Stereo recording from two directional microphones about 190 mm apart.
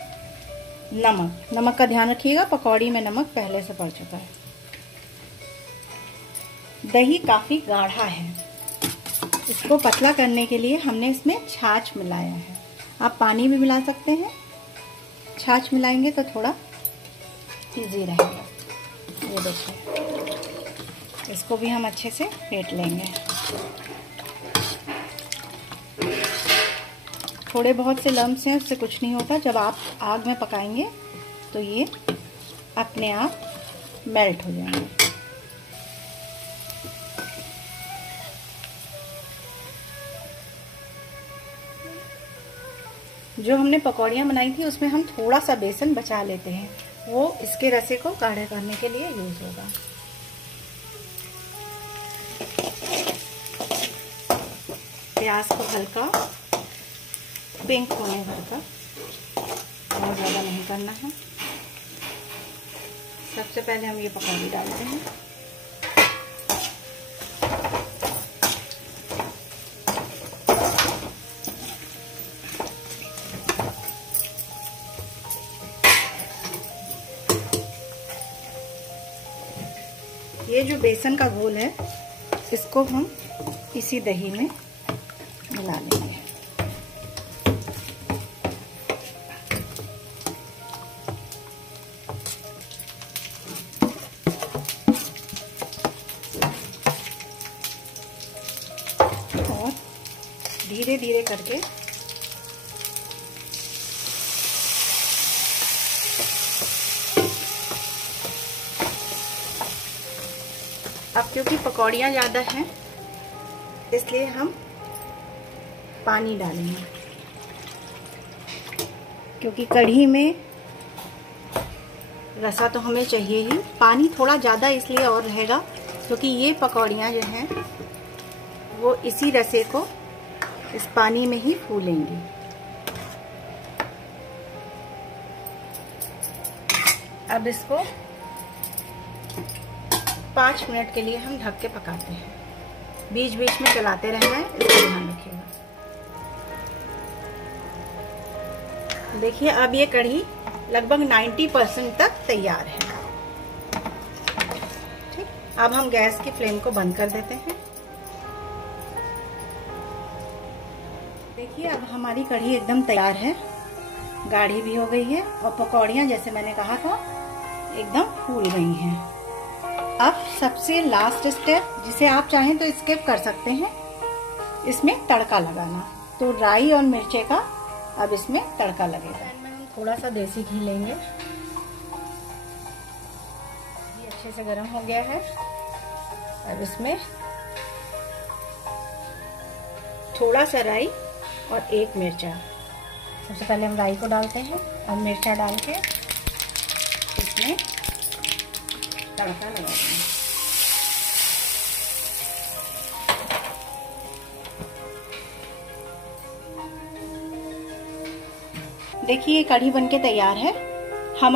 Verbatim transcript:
नमक नमक का ध्यान रखिएगा, पकौड़ी में नमक पहले से पड़ चुका है। दही काफी गाढ़ा है, इसको पतला करने के लिए हमने इसमें छाछ मिलाया है। आप पानी भी मिला सकते हैं, छाछ मिलाएंगे तो थोड़ा इजी रहेगा। ये देखिए, इसको भी हम अच्छे से फेंट लेंगे। थोड़े बहुत से लम्स हैं, उससे कुछ नहीं होता। जब आप आग में पकाएंगे तो ये अपने आप मेल्ट हो जाएंगे। जो हमने पकौड़ियाँ बनाई थी उसमें हम थोड़ा सा बेसन बचा लेते हैं, वो इसके रसे को गाढ़ा करने के लिए यूज होगा। प्याज को हल्का पिंक होने भर का, बहुत ज़्यादा नहीं करना है। सबसे पहले हम ये पकौड़ी डालते हैं। ये जो बेसन का घोल है, इसको हम इसी दही में मिला लेंगे। और धीरे धीरे करके अब क्योंकि पकौड़ियाँ ज़्यादा हैं इसलिए हम पानी डालेंगे, क्योंकि कढ़ी में रसा तो हमें चाहिए ही। पानी थोड़ा ज़्यादा इसलिए और रहेगा क्योंकि ये पकौड़ियाँ जो हैं वो इसी रसे को इस पानी में ही फूलेंगी। अब इसको पाँच मिनट के लिए हम ढक के पकाते हैं। बीच बीच में चलाते रहना है, इसका ध्यान रखिएगा। देखिए, अब ये कढ़ी लगभग नब्बे परसेंट तक तैयार है। ठीक, अब हम गैस की फ्लेम को बंद कर देते हैं। देखिए, अब हमारी कढ़ी एकदम तैयार है, गाढ़ी भी हो गई है और पकौड़ियाँ जैसे मैंने कहा था एकदम फूल गई हैं। अब सबसे लास्ट स्टेप, जिसे आप चाहें तो स्किप कर सकते हैं, इसमें तड़का लगाना। तो राई और मिर्चे का अब इसमें तड़का लगेगा। पैन में हम थोड़ा सा देसी घी लेंगे। घी अच्छे से गर्म हो गया है। अब इसमें थोड़ा सा राई और एक मिर्चा। सबसे पहले हम राई को डालते हैं और मिर्चा डाल के इसमें तड़का लगा देंगे। देखिए, कढ़ी बनके तैयार है। हम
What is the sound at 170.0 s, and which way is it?
A woman's voice, 30° left (ahead or behind).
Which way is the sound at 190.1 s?
40° left (ahead or behind).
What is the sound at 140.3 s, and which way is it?
Speech, 25° left (ahead or behind).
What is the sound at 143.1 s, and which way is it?
Speech, 15° left (ahead or behind).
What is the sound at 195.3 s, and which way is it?
A woman's voice, 30° left (ahead or behind).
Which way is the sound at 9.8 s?
35° left (ahead or behind).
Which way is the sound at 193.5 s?
30° left (ahead or behind).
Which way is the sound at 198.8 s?
20° left (ahead or behind).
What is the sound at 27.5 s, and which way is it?
Speech, 25° left (ahead or behind).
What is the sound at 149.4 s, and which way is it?
A woman's voice, 35° right (ahead or behind).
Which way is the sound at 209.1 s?
35° left (ahead or behind).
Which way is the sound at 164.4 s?
35° left (ahead or behind).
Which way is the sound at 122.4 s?
30° left (ahead or behind).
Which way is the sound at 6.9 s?
35° left (ahead or behind).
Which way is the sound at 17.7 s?
25° left (ahead or behind).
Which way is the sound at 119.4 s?
40° left (ahead or behind).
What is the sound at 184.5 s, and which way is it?
A woman's voice, 30° left (ahead or behind).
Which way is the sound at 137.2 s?
Centre (ahead or behind).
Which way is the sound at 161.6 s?
35° left (ahead or behind).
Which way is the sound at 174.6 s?
35° left (ahead or behind).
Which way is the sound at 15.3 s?
25° left (ahead or behind).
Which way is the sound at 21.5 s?
35° left (ahead or behind).